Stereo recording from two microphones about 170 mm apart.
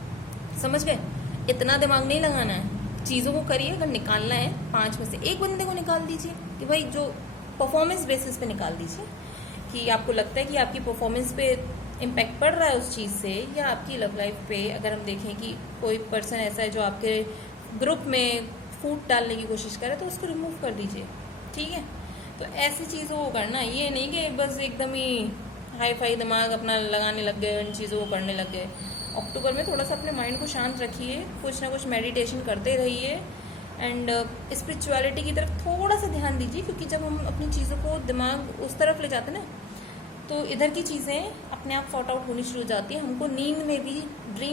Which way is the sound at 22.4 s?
35° left (ahead or behind).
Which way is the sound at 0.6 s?
45° left (ahead or behind).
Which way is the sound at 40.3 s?
35° left (ahead or behind).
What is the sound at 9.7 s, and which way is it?
A woman's voice, 40° left (ahead or behind).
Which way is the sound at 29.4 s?
40° left (ahead or behind).